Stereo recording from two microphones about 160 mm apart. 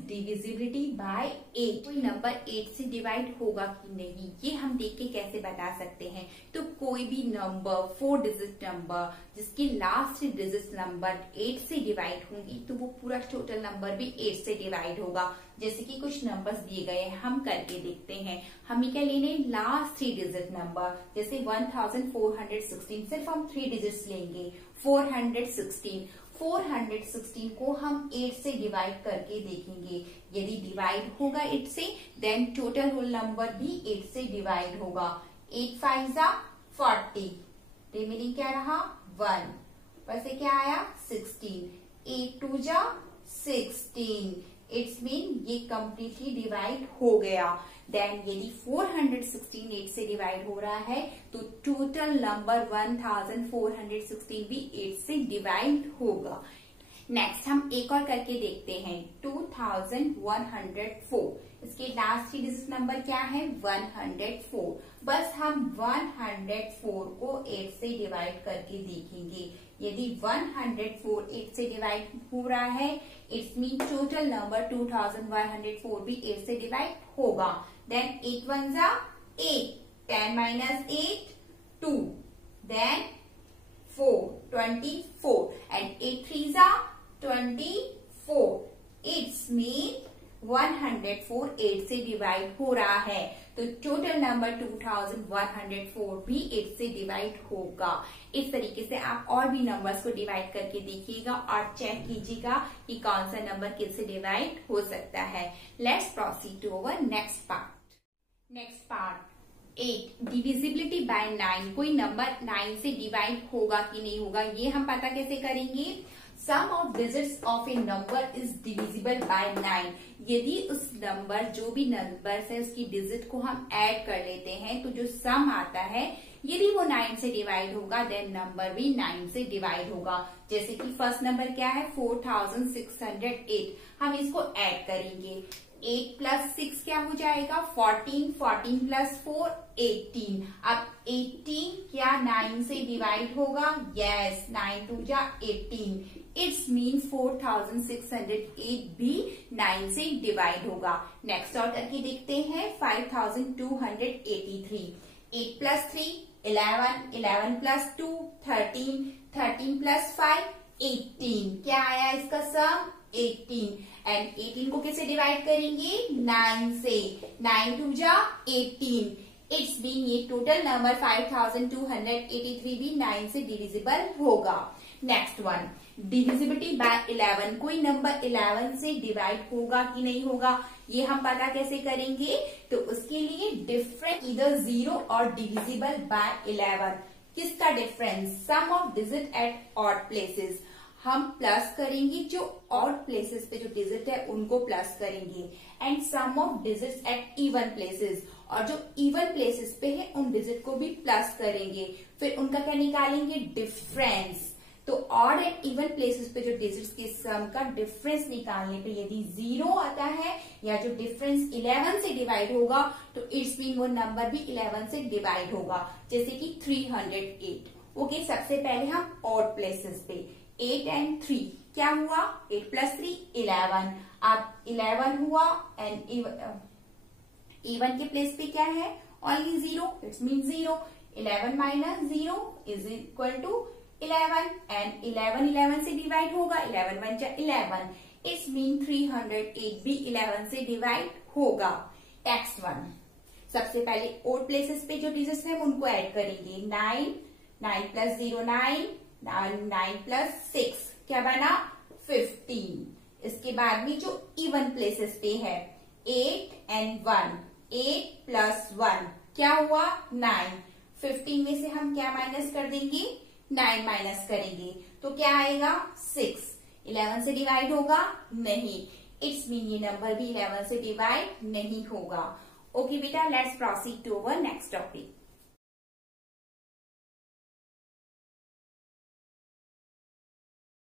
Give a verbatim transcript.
Divisibility by eight, कोई number eight से divide होगा कि नहीं, ये हम देख के कैसे बता सकते हैं। तो कोई भी नंबर, फोर डिजिट नंबर जिसकी लास्ट डिजिट नंबर एट से डिवाइड होंगी तो वो पूरा टोटल नंबर भी एट से डिवाइड होगा। जैसे कि कुछ नंबर्स दिए गए हैं, हम करके देखते हैं। हमें क्या लेने, लास्ट थ्री डिजिट नंबर, जैसे one thousand four hundred sixteen, सिर्फ हम थ्री डिजिट्स लेंगे, four hundred sixteen. Four hundred sixteen को हम एट से डिवाइड करके देखेंगे, यदि डिवाइड होगा एट से देन टोटल होल नंबर भी एट से डिवाइड होगा। एट फाइव जा फोर्टी, रिमेनिंग क्या रहा वन, ऊपर से क्या आया सिक्सटीन। एट टू जा सिक्सटीन, इट्स मीन ये कंप्लीटली डिवाइड हो गया। देन यदि फोर हंड्रेड सिक्सटीन एट से डिवाइड हो रहा है तो total number one thousand four hundred sixteen भी एट से डिवाइड होगा। नेक्स्ट हम एक और करके देखते हैं, two thousand one hundred four, इसके लास्ट थ्री डिजिट नंबर क्या है, वन हंड्रेड फोर। बस हम वन हंड्रेड फोर को एट से डिवाइड करके देखेंगे, यदि वन हंड्रेड फोर एट से डिवाइड हो रहा है it's mean total number two thousand one hundred four भी एट से डिवाइड होगा। देन एट वन जा eight, ten minus eight to, then four, twenty four, and eight three जा twenty four. It's mean one hundred four eight से divide हो रहा है तो total number two thousand one hundred four भी eight से divide होगा। इस तरीके से आप और भी नंबर्स को डिवाइड करके देखिएगा और चेक कीजिएगा कि कौन सा नंबर किससे डिवाइड हो सकता है। Let's proceed to our next part. Next part eight, divisibility by nine, कोई नंबर नाइन से डिवाइड होगा कि नहीं होगा, ये हम पता कैसे करेंगे। सम of digits of A number is divisible by nine, यदि उस नंबर जो भी नंबर है उसकी डिजिट को हम ऐड कर लेते हैं तो जो सम आता है यदि वो नाइन से डिवाइड होगा देन नंबर भी नाइन से डिवाइड होगा। जैसे कि फर्स्ट नंबर क्या है, four thousand six hundred eight, हम इसको ऐड करेंगे। एट प्लस सिक्स क्या हो जाएगा, fourteen, fourteen plus four eighteen. अब एटीन क्या नाइन से डिवाइड होगा, यस, नाइन टू जा eighteen. It's mean four thousand six hundred eight भी नाइन से डिवाइड होगा। नेक्स्ट और करके देखते हैं, five thousand two hundred eighty three, eight plus three eleven, eleven plus two thirteen, thirteen plus five eighteen, क्या आया इसका सम एटीन। एंड एटीन को किससे डिवाइड करेंगे, नाइन से, नाइन टू जा एटीन। इट्स बीन ये total number five thousand two hundred eighty three भी नाइन से डिविजिबल होगा। Next one, divisibility by eleven, कोई नंबर इलेवन से डिवाइड होगा कि नहीं होगा, ये हम पता कैसे करेंगे। तो उसके लिए डिफरेंट इधर जीरो और डिविजिबल बाय इलेवन। किसका difference, some of digit eight odd places, हम प्लस करेंगे जो ऑड प्लेसेस पे जो डिजिट है उनको प्लस करेंगे, and some of digits eight even places, और जो इवन प्लेसेस पे है उन डिजिट को भी प्लस करेंगे, फिर उनका क्या निकालेंगे, डिफरेंस। तो ऑड एंड इवन प्लेसेस पे जो डिजिट्स के सम का डिफरेंस निकालने पे यदि जीरो आता है या जो डिफरेंस इलेवन से डिवाइड होगा तो इट्स मीन वो नंबर भी इलेवन से डिवाइड होगा। जैसे कि थ्री हंड्रेड एट। ओके, सबसे पहले हम ऑड प्लेसेस पे एट एंड थ्री, क्या हुआ, एट प्लस थ्री इलेवन। अब इलेवन हुआ एंड इवन के प्लेस पे क्या है, only zero, it's mean zero. Eleven minus zero is equal to eleven, and eleven eleven से डिवाइड होगा, इलेवन वन जा eleven. It's mean three hundred eight भी इलेवन से डिवाइड होगा। नेक्स्ट वन, सबसे पहले ओड प्लेसेस पे जो डिजिट्स है उनको ऐड करेंगे। Nine, nine plus zero nine, nine plus six क्या बना, फिफ्टीन। इसके बाद में जो इवन प्लेसेस पे है eight and one, eight plus one क्या हुआ, नाइन। फिफ्टीन में से हम क्या माइनस कर देंगे, नाइन माइनस करेंगे तो क्या आएगा, सिक्स। इलेवन से डिवाइड होगा नहीं, इट्स मीन ये नंबर भी इलेवन से डिवाइड नहीं होगा। ओके बेटा, let's proceed to our next topic.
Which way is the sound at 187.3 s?
20° left (ahead or behind).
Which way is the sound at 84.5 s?
15° left (ahead or behind).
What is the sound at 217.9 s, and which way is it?
A woman's voice, 10° left (ahead or behind).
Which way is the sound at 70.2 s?
15° left (ahead or behind).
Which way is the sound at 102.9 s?
5° left (ahead or behind).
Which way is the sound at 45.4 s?
Centre (ahead or behind).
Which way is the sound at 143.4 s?
5° left (ahead or behind).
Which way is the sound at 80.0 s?
10° left (ahead or behind).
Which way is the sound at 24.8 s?
10° left (ahead or behind).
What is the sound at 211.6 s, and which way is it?
A woman's voice, 25° left (ahead or behind).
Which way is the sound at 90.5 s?
15° left (ahead or behind).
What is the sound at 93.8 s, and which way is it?
A woman's voice, 10° left (ahead or behind).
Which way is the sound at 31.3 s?
Centre (ahead or behind).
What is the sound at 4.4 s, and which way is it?
A woman's voice, 10° left (ahead or behind).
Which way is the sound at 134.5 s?
10° left (ahead or behind).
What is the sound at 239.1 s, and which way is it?
A woman's voice, 15° left (ahead or behind).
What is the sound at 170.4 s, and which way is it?
A woman's voice, 20° left (ahead or behind).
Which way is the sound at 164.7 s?
15° left (ahead or behind).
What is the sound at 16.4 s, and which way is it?
A woman's voice, 10° left (ahead or behind).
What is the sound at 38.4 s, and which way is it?
A woman's voice, centre (ahead or behind).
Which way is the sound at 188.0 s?
15° left (ahead or behind).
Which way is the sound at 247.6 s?
20° left (ahead or behind).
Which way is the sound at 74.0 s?
15° left (ahead or behind).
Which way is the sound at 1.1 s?
10° left (ahead or behind).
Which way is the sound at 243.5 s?
20° left (ahead or behind).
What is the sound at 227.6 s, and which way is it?
A woman's voice, 20° left (ahead or behind).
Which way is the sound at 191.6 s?
25° left (ahead or behind).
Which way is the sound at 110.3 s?
Centre (ahead or behind).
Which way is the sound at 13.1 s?
5° left (ahead or behind).